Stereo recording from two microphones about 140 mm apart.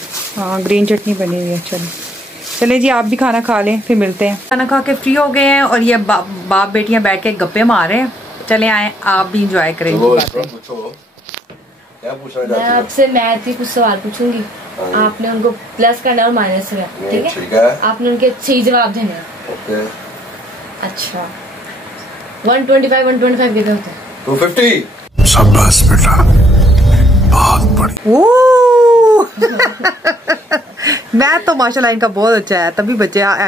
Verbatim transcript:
हाँ ग्रीन चटनी बनी हुई है। चलो चले जी आप भी खाना खा लें, फिर मिलते हैं। खाना खा के फ्री हो गए हैं और ये बा, बाप बेटियां बैठ के गप्पे मार रहे हैं। चले आए आप भी इंजॉय करें। मैं आपसे मैथ की कुछ सवाल पूछूंगी, आपने उनको प्लस करना और माइनस करना, ठीक है? आपने उनके सही जवाब देने हैं। अच्छा one twenty five one twenty five कितने होते हैं? To fifty. शाबाश बेटा, बहुत बढ़िया। मैथ तो माशाल्लाह इनका बहुत अच्छा है, तभी बच्चे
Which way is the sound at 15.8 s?
80° right.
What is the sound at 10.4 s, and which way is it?
Speech, 10° right (ahead or behind).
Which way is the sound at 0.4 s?
10° right (ahead or behind).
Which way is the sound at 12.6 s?
75° right (ahead or behind).